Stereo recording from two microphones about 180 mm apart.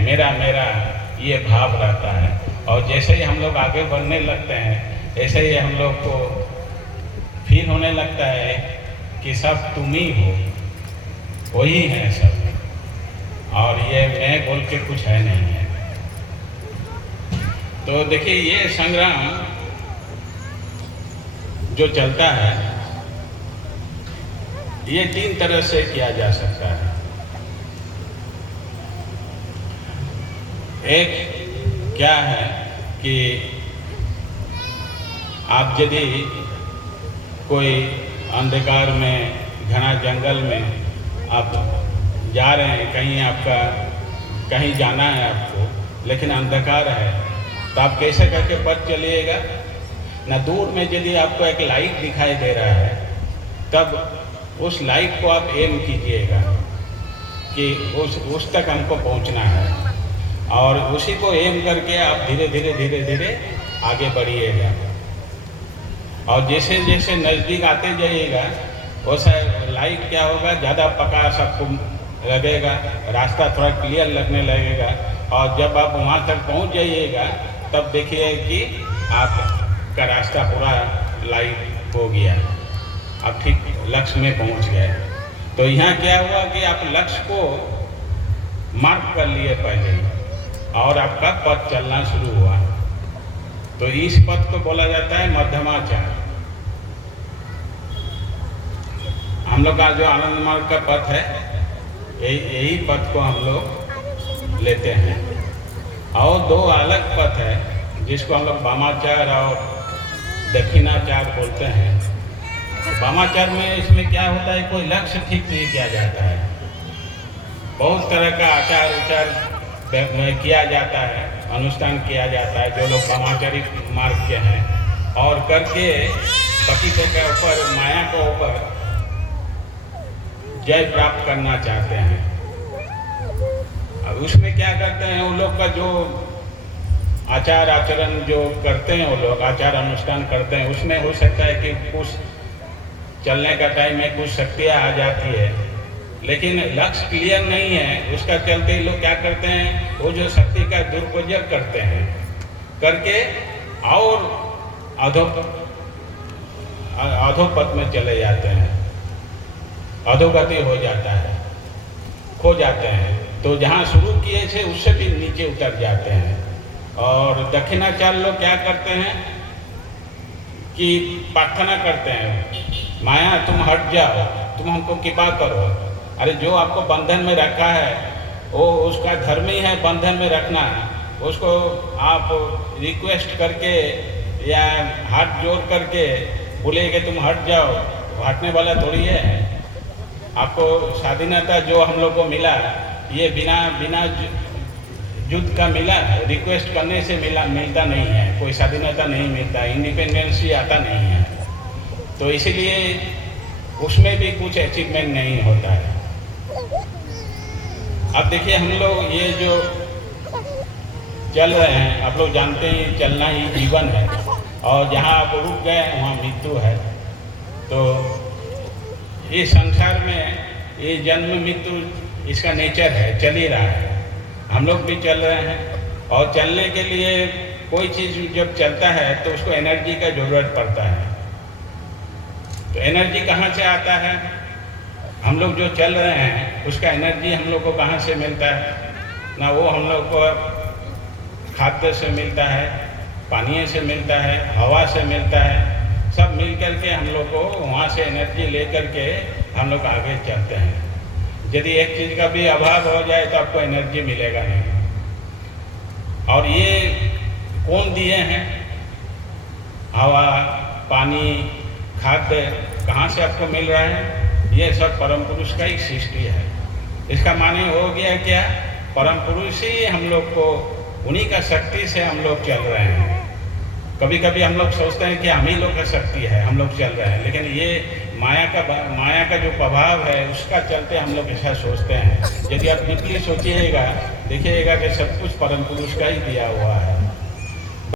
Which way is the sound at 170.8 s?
45° left (ahead or behind).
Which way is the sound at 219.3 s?
40° left (ahead or behind).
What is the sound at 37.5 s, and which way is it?
A man's voice, 45° left (ahead or behind).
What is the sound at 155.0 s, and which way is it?
Speech, 45° left (ahead or behind).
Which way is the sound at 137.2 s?
45° left (ahead or behind).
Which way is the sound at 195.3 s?
45° left (ahead or behind).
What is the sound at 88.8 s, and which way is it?
A man's voice, 40° left (ahead or behind).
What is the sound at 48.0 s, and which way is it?
A man's voice, 45° left (ahead or behind).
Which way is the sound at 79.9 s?
45° left (ahead or behind).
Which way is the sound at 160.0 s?
45° left (ahead or behind).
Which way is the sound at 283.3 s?
40° left (ahead or behind).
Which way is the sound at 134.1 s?
45° left (ahead or behind).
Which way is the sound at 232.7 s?
45° left (ahead or behind).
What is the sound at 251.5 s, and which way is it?
A man's voice, 40° left (ahead or behind).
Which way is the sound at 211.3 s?
40° left (ahead or behind).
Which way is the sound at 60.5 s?
45° left (ahead or behind).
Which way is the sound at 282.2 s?
50° left (ahead or behind).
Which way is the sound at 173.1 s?
40° left (ahead or behind).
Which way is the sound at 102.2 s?
40° left (ahead or behind).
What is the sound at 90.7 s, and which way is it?
A man's voice, 45° left (ahead or behind).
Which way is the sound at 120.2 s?
45° left (ahead or behind).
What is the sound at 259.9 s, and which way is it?
A man's voice, 40° left (ahead or behind).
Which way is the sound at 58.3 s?
45° left (ahead or behind).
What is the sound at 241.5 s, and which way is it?
A man's voice, 40° left (ahead or behind).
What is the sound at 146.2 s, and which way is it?
Speech, 40° left (ahead or behind).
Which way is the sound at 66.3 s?
40° left (ahead or behind).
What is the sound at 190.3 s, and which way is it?
A man's voice, 40° left (ahead or behind).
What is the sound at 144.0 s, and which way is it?
Speech, 40° left (ahead or behind).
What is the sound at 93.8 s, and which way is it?
A man's voice, 45° left (ahead or behind).